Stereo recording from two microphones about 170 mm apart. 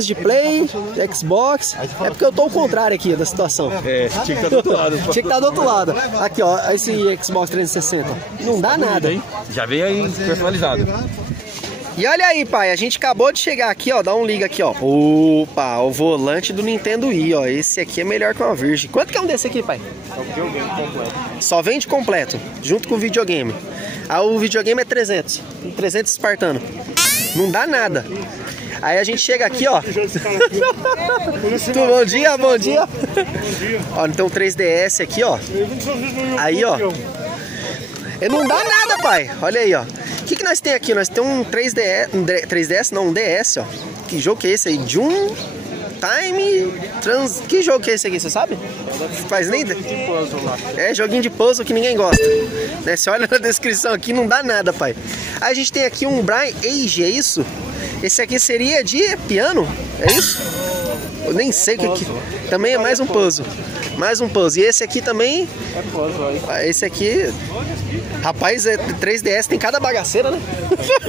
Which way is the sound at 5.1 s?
40° right (ahead or behind).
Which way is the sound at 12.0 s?
5° left (ahead or behind).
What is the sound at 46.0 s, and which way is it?
Speech, 10° left (ahead or behind).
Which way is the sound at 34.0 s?
10° left (ahead or behind).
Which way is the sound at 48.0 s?
5° right (ahead or behind).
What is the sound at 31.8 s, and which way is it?
Speech, 10° left (ahead or behind).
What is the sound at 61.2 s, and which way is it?
Speech, 10° left (ahead or behind).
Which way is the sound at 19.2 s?
10° right (ahead or behind).